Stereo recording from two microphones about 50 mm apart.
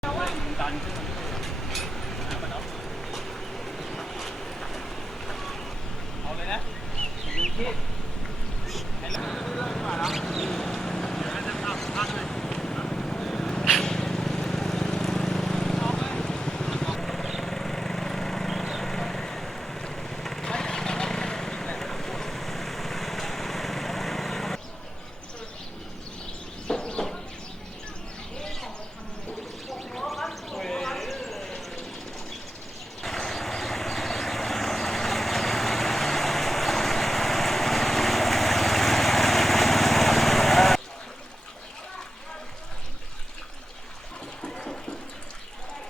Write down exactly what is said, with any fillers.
เอาเลยนะดูที่ให้เรื่อยๆดีกว่าเนาะเดี๋ยวมันจะตับพักเลย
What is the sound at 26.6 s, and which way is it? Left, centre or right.
Bird, centre.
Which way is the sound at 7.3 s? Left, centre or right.
Centre.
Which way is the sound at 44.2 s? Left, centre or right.
Centre.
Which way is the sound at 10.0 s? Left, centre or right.
Centre.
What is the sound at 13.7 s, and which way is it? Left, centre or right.
Vehicle, centre.